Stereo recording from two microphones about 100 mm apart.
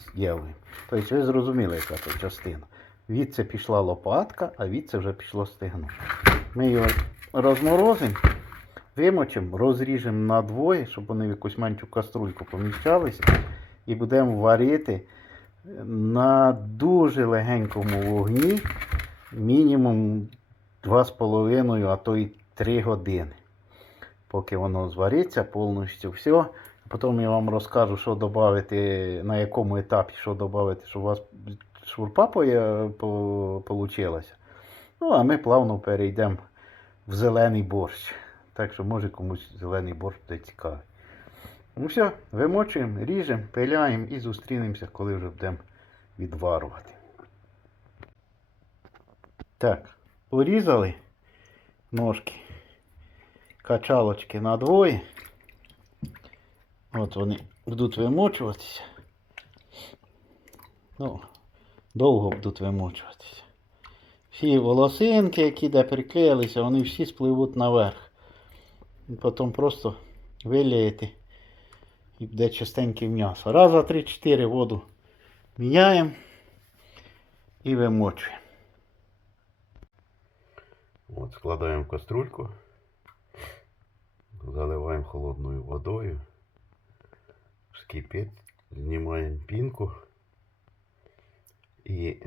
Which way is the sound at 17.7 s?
20° right (ahead or behind).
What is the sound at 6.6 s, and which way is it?
Speech, 35° right (ahead or behind).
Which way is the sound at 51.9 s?
20° right (ahead or behind).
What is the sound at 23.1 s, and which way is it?
Speech, 35° right (ahead or behind).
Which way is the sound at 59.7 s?
60° right (ahead or behind).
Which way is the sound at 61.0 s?
65° right (ahead or behind).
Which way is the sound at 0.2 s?
35° right (ahead or behind).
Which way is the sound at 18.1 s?
35° right (ahead or behind).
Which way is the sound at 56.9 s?
70° right (ahead or behind).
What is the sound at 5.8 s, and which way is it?
Speech, 10° right (ahead or behind).